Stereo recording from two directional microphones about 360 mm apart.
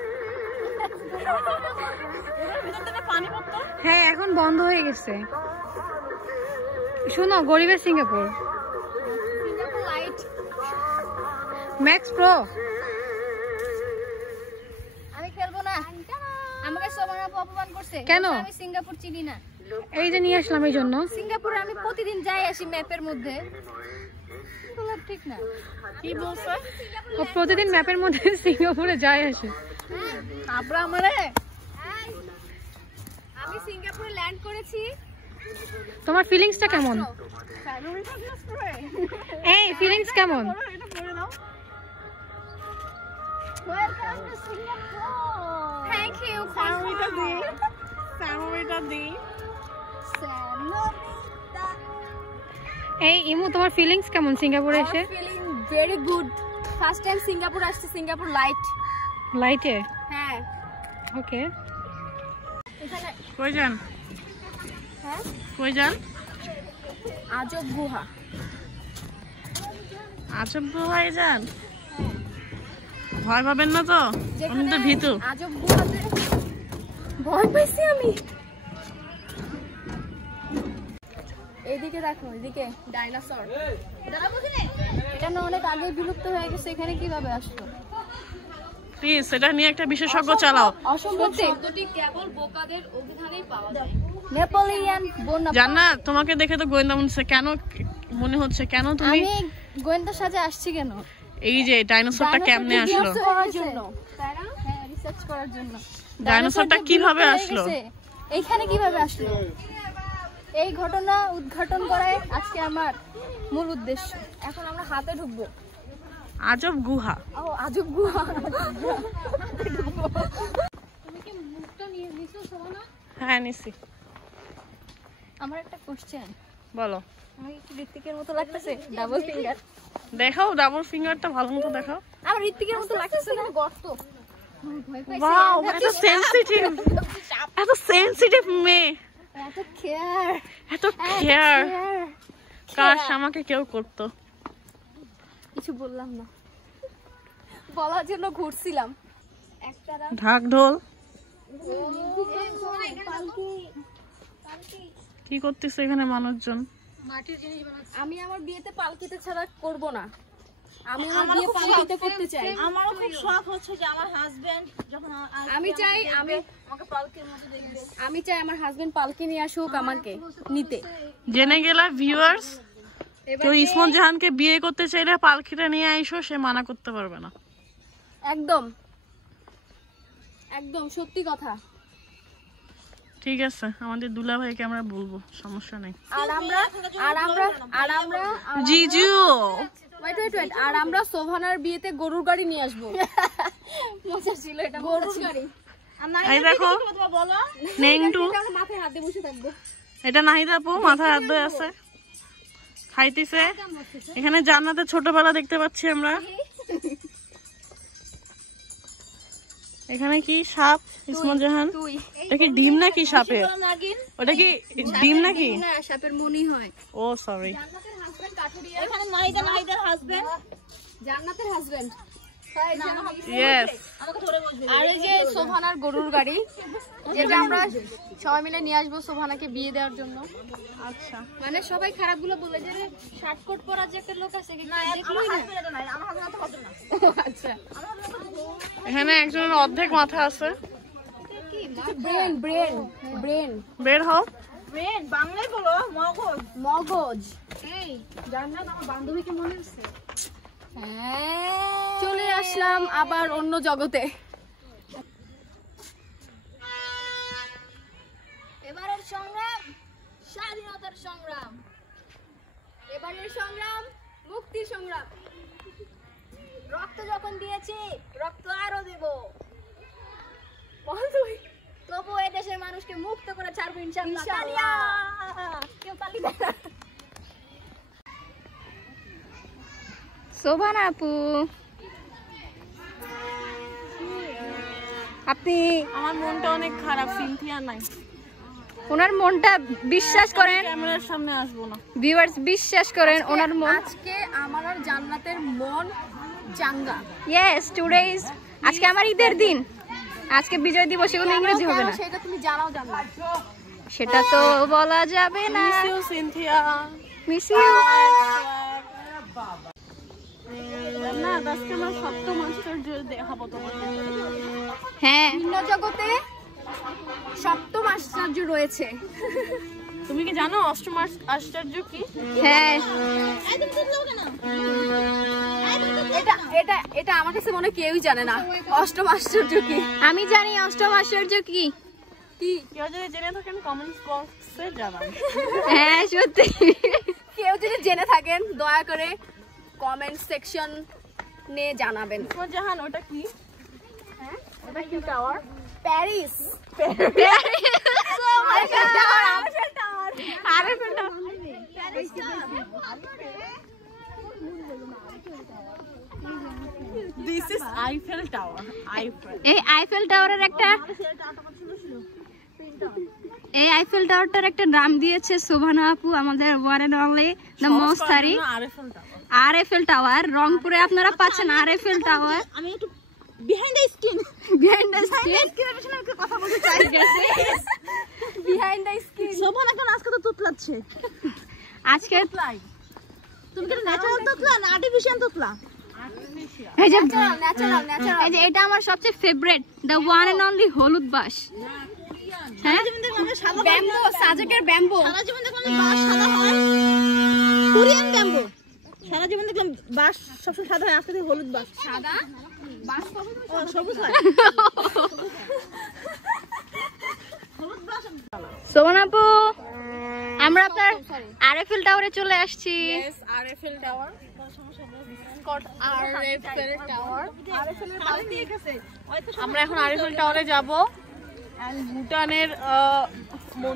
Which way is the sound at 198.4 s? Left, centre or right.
Left.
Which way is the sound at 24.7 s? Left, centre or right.
Centre.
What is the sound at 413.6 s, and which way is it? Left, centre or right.
Speech, right.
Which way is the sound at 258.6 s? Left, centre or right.
Centre.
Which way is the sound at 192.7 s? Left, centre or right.
Centre.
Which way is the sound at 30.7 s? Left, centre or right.
Centre.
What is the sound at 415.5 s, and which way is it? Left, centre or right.
A woman's voice, centre.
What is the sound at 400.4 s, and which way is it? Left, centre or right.
Speech, right.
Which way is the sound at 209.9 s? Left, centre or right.
Centre.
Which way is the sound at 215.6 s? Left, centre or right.
Left.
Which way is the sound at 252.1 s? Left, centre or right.
Centre.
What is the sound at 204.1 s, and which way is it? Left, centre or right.
A woman's voice, centre.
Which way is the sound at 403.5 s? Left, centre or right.
Right.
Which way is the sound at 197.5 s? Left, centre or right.
Left.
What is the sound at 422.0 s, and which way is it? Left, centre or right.
A woman's voice, centre.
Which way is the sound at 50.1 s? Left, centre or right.
Centre.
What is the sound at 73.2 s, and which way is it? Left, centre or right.
Speech, centre.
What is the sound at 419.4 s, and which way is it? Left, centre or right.
A woman's voice, centre.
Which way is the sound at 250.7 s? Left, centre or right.
Centre.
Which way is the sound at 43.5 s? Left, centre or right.
Centre.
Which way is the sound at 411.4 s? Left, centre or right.
Centre.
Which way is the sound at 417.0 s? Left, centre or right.
Centre.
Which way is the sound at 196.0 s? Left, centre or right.
Right.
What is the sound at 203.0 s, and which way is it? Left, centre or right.
Speech, right.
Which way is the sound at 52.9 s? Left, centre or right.
Centre.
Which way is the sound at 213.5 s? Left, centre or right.
Centre.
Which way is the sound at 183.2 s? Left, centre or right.
Centre.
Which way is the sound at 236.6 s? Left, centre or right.
Right.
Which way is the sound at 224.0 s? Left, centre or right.
Centre.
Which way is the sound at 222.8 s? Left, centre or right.
Right.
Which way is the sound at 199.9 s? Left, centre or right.
Centre.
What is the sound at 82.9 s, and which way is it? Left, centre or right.
A woman's voice, right.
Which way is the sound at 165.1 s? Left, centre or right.
Centre.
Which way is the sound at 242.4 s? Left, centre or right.
Centre.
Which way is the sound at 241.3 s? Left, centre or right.
Right.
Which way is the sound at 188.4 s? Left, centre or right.
Centre.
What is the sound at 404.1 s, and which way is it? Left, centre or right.
A woman's voice, centre.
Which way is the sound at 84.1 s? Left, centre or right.
Left.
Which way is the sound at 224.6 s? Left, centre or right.
Centre.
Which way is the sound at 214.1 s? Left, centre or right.
Centre.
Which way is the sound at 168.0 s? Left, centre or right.
Right.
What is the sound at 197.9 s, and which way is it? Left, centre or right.
A woman's voice, centre.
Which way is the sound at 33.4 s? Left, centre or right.
Centre.